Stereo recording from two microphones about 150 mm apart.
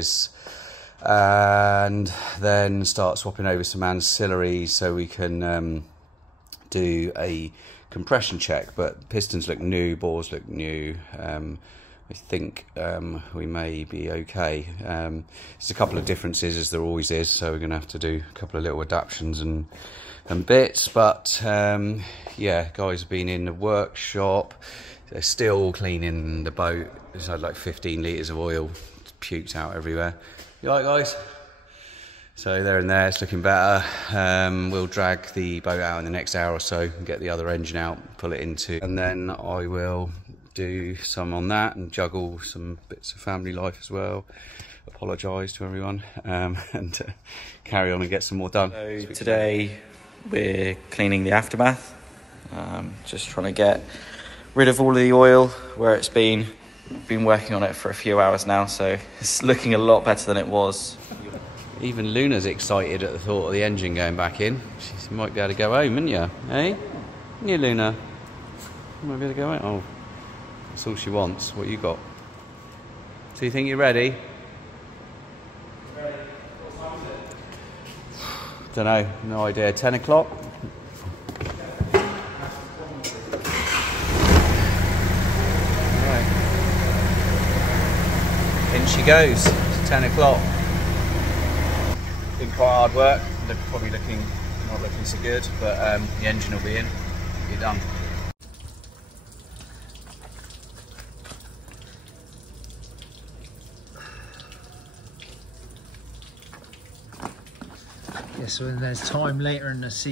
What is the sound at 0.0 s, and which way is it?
Speech, 20° left (ahead or behind).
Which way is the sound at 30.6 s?
40° right (ahead or behind).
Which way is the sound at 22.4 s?
5° left (ahead or behind).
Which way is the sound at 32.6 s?
20° right (ahead or behind).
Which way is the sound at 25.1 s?
5° right (ahead or behind).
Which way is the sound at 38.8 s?
10° left (ahead or behind).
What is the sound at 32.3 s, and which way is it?
Speech, 40° right (ahead or behind).